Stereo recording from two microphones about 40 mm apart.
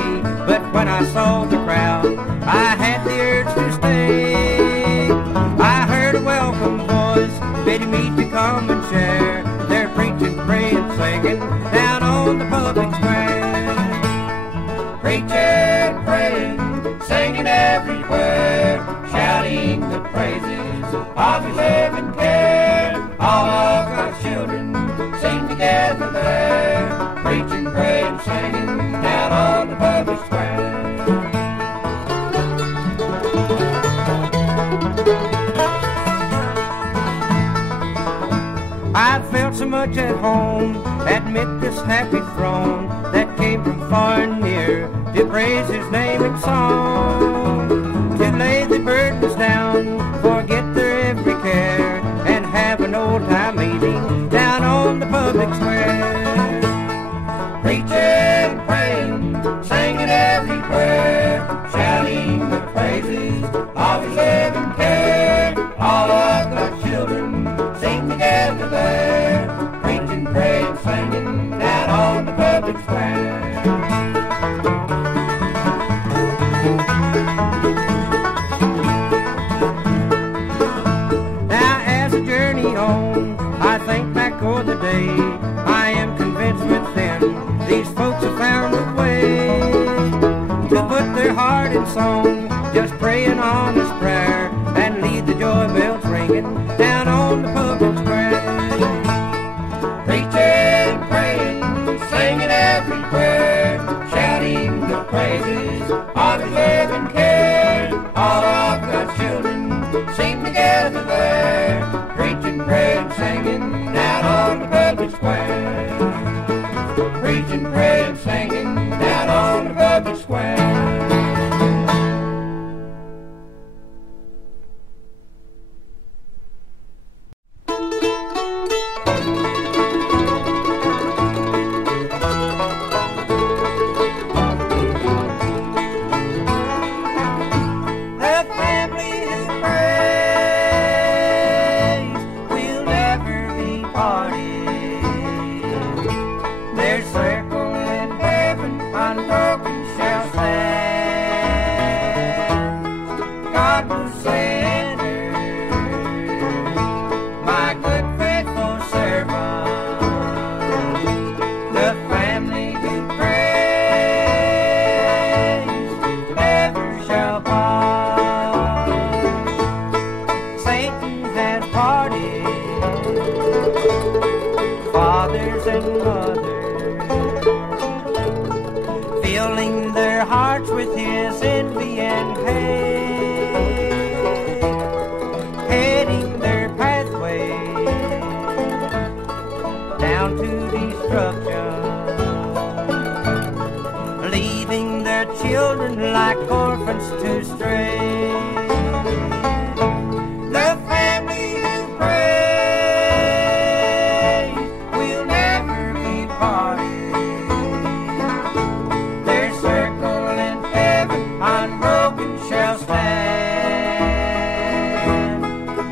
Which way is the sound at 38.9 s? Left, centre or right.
Left.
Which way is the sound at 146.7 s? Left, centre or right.
Left.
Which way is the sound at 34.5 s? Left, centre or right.
Left.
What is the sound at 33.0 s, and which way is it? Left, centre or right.
Music, left.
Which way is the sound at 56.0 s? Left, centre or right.
Left.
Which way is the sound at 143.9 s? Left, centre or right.
Left.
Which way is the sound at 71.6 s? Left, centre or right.
Left.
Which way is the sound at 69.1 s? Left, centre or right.
Left.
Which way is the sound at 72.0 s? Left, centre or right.
Left.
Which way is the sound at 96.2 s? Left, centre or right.
Left.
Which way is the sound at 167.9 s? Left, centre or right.
Left.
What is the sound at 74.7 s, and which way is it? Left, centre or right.
Music, left.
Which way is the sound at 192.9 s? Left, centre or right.
Left.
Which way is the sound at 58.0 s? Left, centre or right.
Left.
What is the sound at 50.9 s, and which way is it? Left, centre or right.
Music, left.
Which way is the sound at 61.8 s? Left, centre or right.
Left.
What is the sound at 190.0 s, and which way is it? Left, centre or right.
Music, left.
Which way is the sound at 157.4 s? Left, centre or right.
Left.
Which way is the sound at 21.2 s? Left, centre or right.
Left.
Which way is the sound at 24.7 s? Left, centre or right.
Left.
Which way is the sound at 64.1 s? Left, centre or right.
Left.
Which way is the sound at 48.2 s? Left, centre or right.
Left.